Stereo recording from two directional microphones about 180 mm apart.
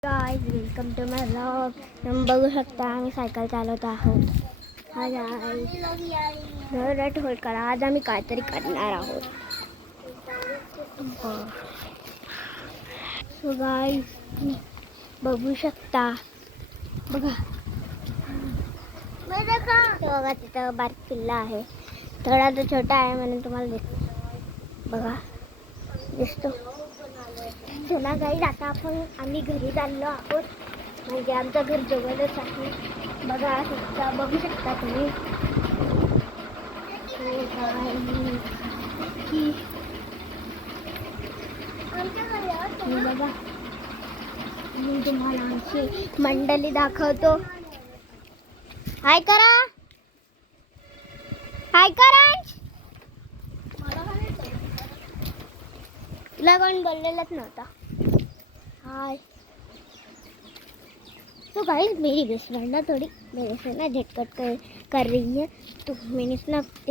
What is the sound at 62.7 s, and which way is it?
Speech, 50° left (ahead or behind).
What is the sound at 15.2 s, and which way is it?
A child's voice, 10° left (ahead or behind).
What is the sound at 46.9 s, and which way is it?
Speech, centre (ahead or behind).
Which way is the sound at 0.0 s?
5° left (ahead or behind).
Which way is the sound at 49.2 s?
25° left (ahead or behind).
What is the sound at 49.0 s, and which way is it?
A child's voice, 10° left (ahead or behind).